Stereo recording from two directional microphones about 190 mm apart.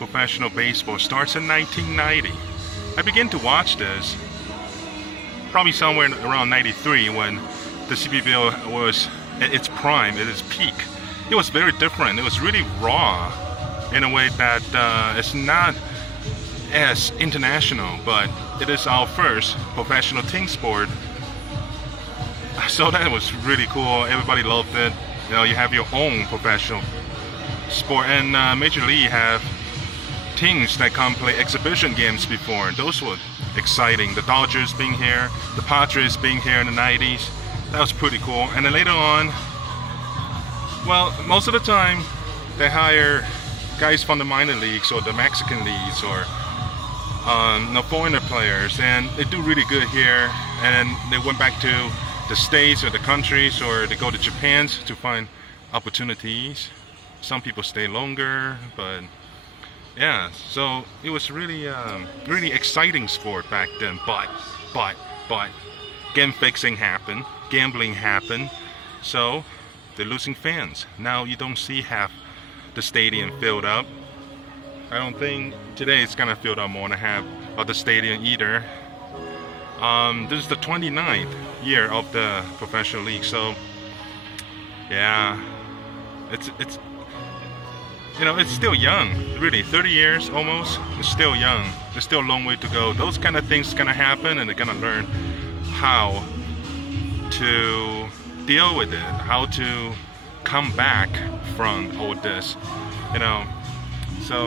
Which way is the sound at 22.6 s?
5° left (ahead or behind).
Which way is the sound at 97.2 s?
15° left (ahead or behind).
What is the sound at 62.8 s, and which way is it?
Speech, 20° left (ahead or behind).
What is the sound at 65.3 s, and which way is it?
Speech, 5° left (ahead or behind).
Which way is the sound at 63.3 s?
10° left (ahead or behind).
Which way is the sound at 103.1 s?
10° left (ahead or behind).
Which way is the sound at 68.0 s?
5° left (ahead or behind).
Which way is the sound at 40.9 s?
5° left (ahead or behind).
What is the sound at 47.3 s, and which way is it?
Speech, 20° left (ahead or behind).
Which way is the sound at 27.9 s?
5° left (ahead or behind).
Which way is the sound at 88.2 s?
10° left (ahead or behind).